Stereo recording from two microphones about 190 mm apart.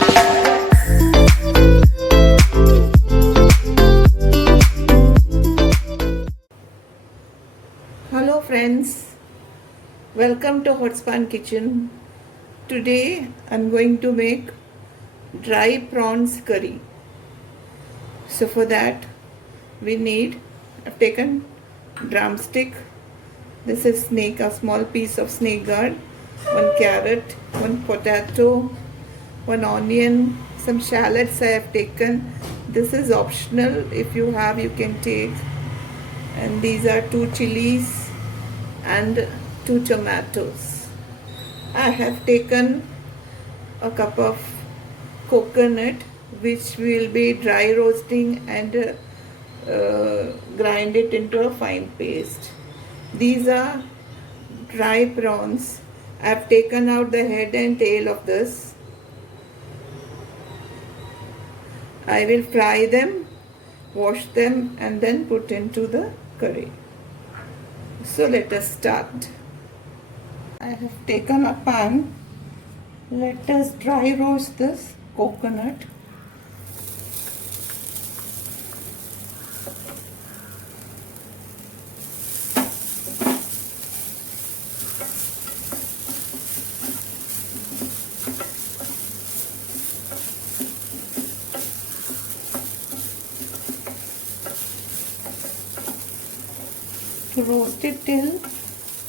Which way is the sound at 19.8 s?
55° right (ahead or behind).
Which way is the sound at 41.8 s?
55° right (ahead or behind).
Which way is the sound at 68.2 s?
55° right (ahead or behind).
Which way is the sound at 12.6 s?
55° right (ahead or behind).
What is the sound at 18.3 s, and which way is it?
Speech, 55° right (ahead or behind).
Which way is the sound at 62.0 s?
55° right (ahead or behind).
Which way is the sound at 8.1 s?
50° right (ahead or behind).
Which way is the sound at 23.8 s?
55° right (ahead or behind).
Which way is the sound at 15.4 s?
50° right (ahead or behind).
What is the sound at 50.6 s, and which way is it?
A woman's voice, 45° right (ahead or behind).